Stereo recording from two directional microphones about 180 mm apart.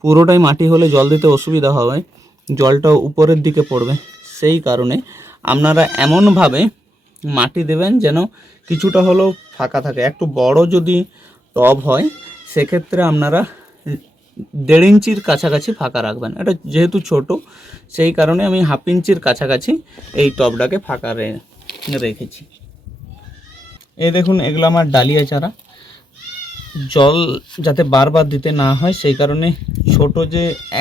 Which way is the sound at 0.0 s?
15° right (ahead or behind).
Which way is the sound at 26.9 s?
30° left (ahead or behind).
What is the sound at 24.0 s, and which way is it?
A man's voice, 30° left (ahead or behind).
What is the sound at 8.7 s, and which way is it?
Speech, centre (ahead or behind).